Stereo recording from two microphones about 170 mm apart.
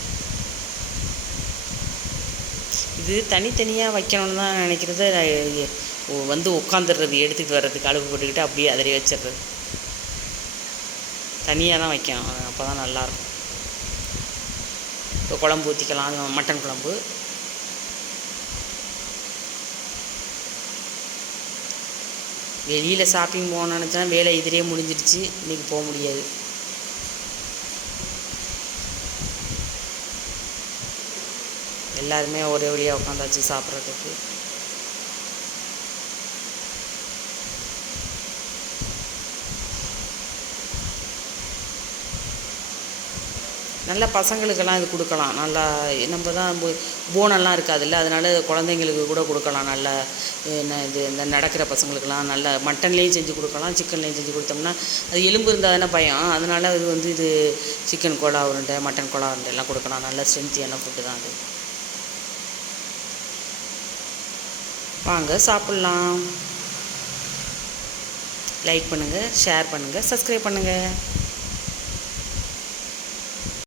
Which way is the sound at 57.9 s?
20° right (ahead or behind).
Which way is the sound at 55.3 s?
20° right (ahead or behind).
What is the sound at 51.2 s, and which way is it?
Speech, 25° right (ahead or behind).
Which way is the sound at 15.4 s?
15° right (ahead or behind).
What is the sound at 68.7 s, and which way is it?
Speech, 15° right (ahead or behind).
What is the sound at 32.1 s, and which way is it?
Speech, 20° right (ahead or behind).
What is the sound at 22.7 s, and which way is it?
Speech, 20° right (ahead or behind).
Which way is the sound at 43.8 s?
20° right (ahead or behind).